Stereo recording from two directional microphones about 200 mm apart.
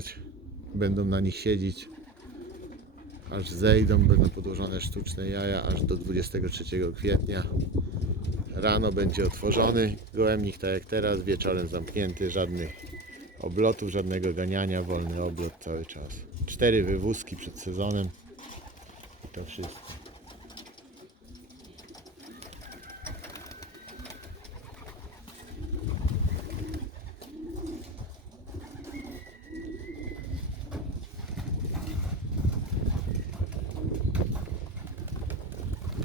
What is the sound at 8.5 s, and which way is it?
Speech, 55° right (ahead or behind).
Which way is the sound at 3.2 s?
55° right (ahead or behind).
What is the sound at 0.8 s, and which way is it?
A man's voice, 55° right (ahead or behind).